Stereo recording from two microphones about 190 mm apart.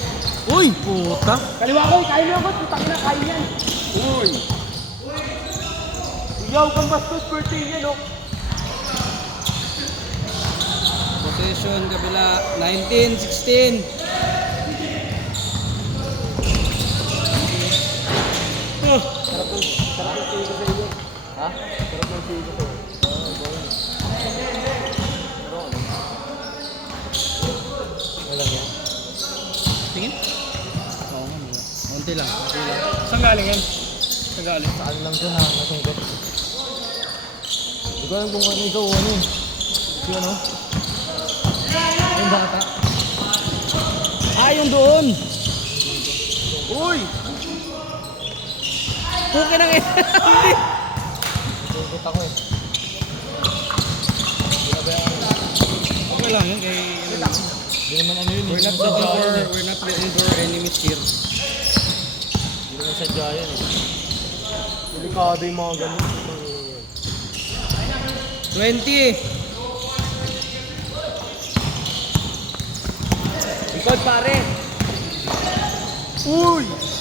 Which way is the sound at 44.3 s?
40° left (ahead or behind).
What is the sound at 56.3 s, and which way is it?
Speech, 45° right (ahead or behind).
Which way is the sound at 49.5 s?
45° left (ahead or behind).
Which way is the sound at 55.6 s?
25° left (ahead or behind).